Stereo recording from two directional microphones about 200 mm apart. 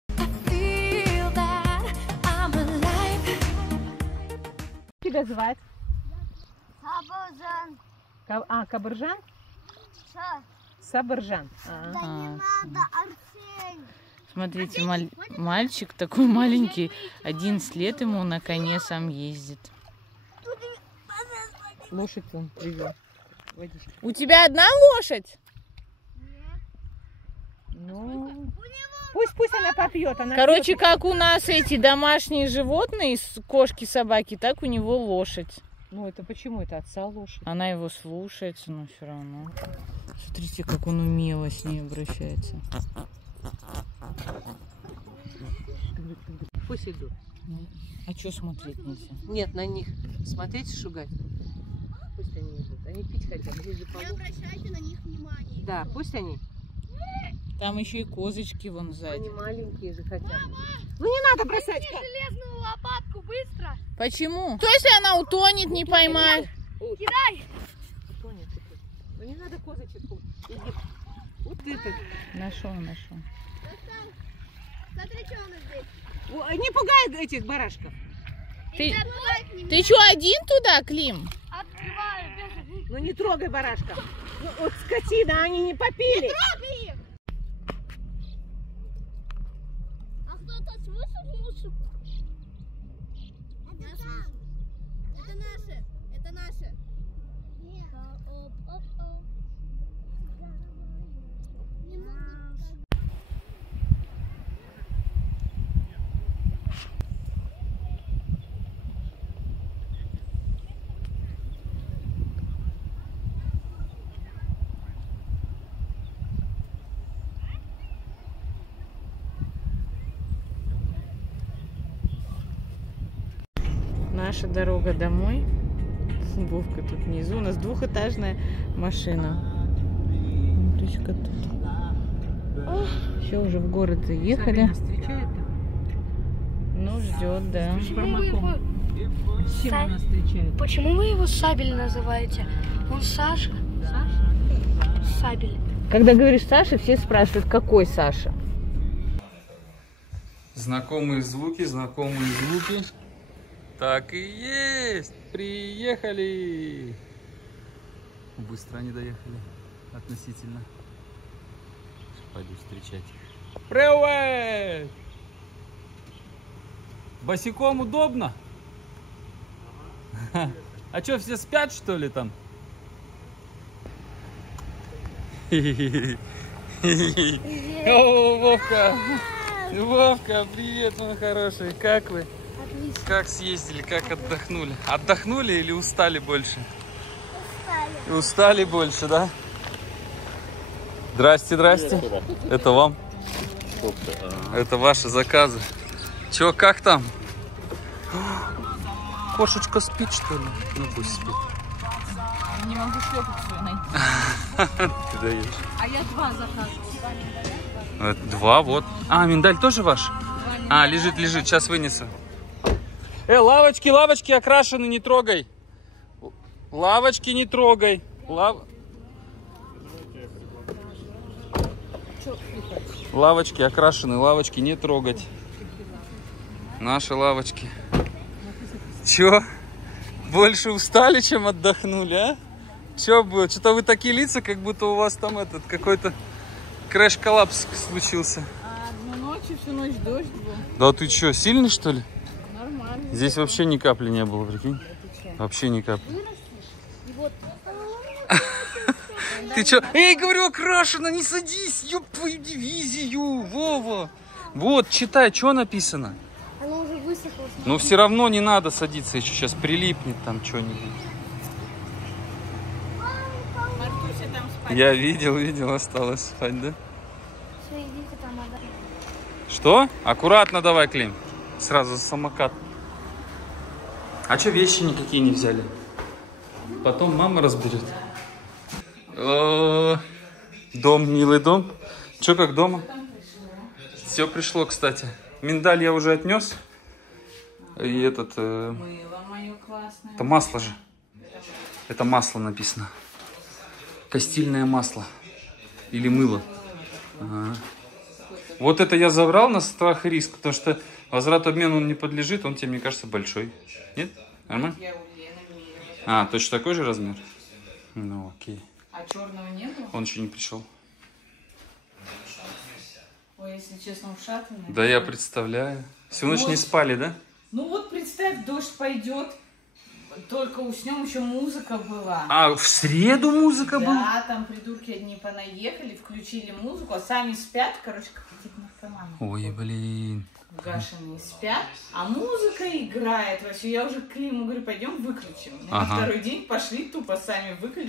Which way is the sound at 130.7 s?
30° left (ahead or behind).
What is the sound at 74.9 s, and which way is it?
Speech, 55° right (ahead or behind).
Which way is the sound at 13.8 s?
10° left (ahead or behind).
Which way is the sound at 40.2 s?
40° left (ahead or behind).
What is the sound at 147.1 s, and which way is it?
Speech, 20° left (ahead or behind).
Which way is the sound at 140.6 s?
35° left (ahead or behind).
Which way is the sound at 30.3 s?
5° left (ahead or behind).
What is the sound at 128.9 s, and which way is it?
Speech, 20° left (ahead or behind).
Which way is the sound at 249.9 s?
5° right (ahead or behind).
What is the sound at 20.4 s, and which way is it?
Music, 25° right (ahead or behind).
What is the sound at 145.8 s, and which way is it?
Speech, 45° left (ahead or behind).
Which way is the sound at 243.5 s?
80° left.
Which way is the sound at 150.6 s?
Centre (ahead or behind).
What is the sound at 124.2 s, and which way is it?
Speech, 5° right (ahead or behind).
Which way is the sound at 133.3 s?
45° left (ahead or behind).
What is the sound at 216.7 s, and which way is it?
Speech, 20° left (ahead or behind).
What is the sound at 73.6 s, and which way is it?
Vehicle, 55° right (ahead or behind).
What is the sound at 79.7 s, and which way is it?
Speech, 25° left (ahead or behind).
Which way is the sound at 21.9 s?
45° left (ahead or behind).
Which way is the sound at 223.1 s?
35° left (ahead or behind).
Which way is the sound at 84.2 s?
15° left (ahead or behind).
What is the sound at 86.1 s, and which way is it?
Speech, 55° right (ahead or behind).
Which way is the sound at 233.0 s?
20° left (ahead or behind).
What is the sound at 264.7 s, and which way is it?
Speech, 10° left (ahead or behind).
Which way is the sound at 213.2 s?
45° left (ahead or behind).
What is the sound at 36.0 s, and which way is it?
Speech, 35° left (ahead or behind).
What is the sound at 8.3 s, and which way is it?
Speech, 30° left (ahead or behind).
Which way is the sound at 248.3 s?
5° left (ahead or behind).